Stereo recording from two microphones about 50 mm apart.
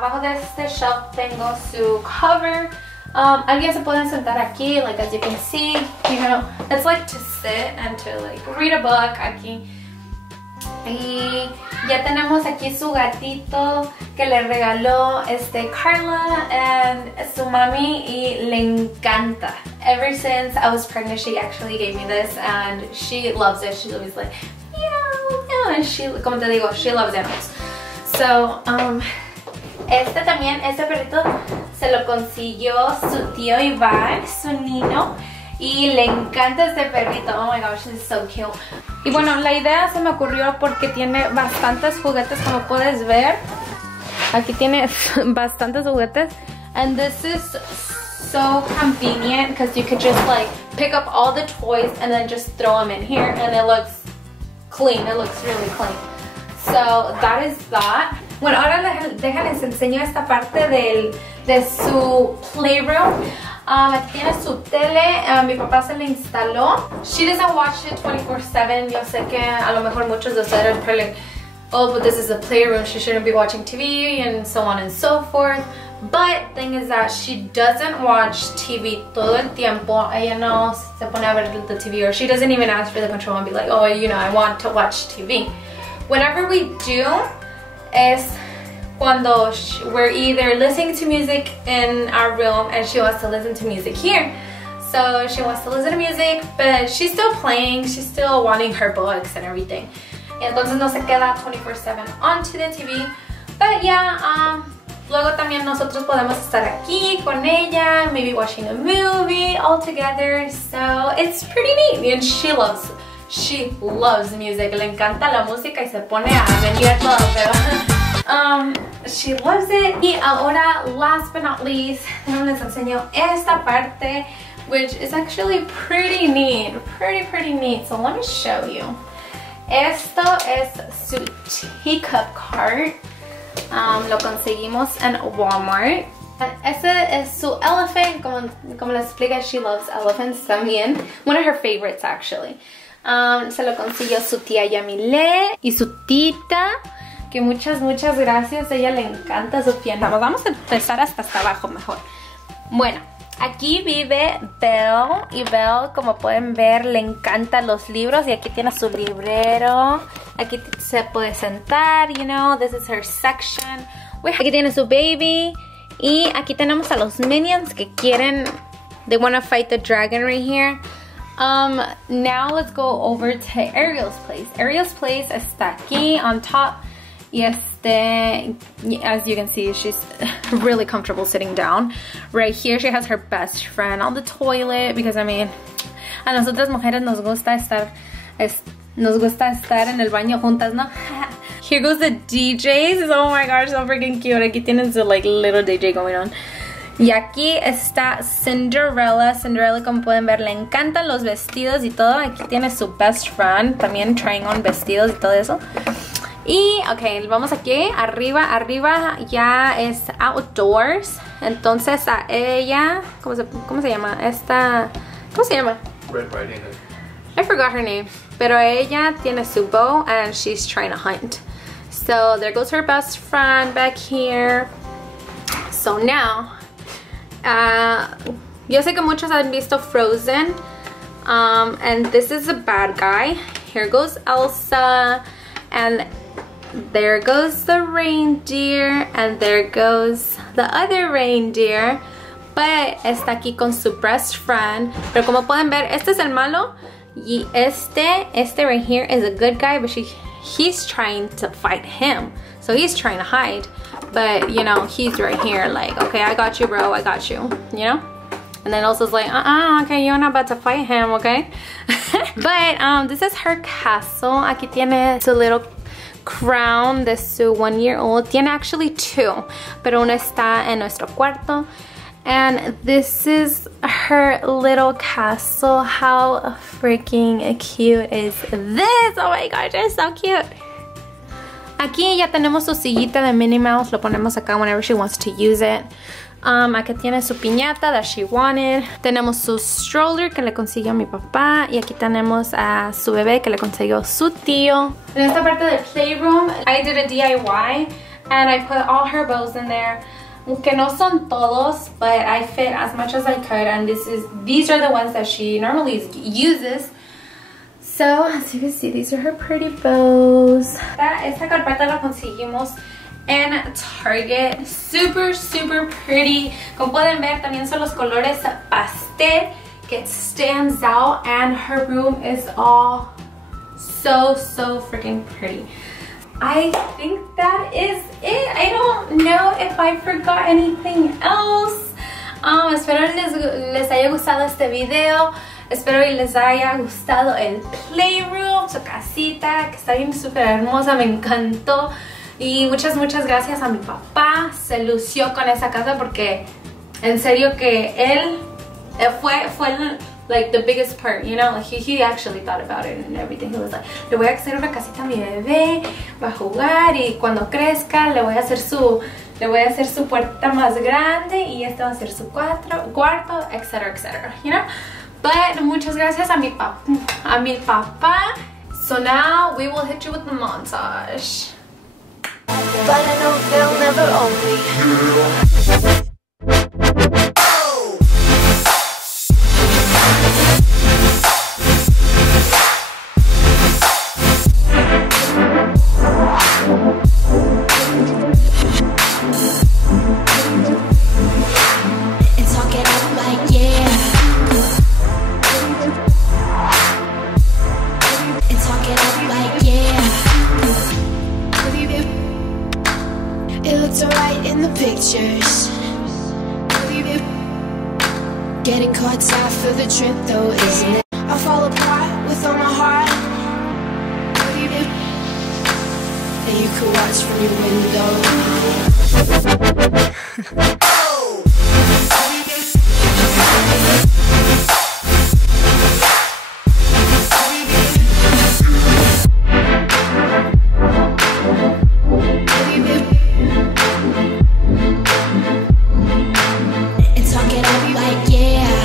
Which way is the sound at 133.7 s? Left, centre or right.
Left.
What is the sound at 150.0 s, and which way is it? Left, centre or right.
A woman's voice, left.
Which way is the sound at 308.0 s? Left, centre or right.
Left.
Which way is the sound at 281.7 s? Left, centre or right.
Centre.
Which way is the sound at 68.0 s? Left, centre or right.
Centre.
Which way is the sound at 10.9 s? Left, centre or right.
Centre.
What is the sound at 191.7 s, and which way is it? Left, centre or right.
A woman's voice, centre.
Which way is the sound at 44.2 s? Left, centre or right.
Centre.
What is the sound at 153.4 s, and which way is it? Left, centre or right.
Speech, left.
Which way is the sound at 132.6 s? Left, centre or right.
Centre.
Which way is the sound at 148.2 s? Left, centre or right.
Centre.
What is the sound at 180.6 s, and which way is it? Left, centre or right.
A woman's voice, left.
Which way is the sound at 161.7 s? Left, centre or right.
Centre.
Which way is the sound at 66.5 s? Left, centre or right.
Centre.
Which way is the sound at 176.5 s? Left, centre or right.
Centre.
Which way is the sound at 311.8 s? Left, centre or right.
Centre.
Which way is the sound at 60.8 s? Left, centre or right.
Centre.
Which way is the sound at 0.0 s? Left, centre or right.
Centre.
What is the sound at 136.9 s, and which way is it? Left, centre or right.
A woman's voice, centre.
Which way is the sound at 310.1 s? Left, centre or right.
Left.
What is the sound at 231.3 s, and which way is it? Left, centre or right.
Speech, centre.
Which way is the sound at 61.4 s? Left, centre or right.
Centre.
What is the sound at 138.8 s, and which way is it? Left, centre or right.
A woman's voice, centre.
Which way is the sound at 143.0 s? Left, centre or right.
Centre.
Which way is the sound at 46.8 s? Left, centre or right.
Centre.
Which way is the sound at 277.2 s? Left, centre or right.
Centre.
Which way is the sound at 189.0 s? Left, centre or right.
Left.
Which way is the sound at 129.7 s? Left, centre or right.
Centre.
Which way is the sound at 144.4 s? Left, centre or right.
Left.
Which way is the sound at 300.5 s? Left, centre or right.
Centre.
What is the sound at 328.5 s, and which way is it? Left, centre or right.
A woman's voice, centre.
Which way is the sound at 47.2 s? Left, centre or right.
Centre.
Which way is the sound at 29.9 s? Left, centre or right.
Centre.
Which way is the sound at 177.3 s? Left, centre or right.
Left.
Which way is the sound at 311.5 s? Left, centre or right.
Left.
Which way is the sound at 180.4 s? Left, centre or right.
Centre.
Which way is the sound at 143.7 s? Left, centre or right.
Centre.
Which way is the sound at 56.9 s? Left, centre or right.
Centre.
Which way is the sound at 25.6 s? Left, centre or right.
Centre.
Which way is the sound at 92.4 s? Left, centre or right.
Centre.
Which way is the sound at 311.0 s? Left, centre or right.
Centre.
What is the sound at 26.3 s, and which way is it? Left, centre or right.
Speech, centre.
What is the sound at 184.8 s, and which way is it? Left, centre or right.
A woman's voice, left.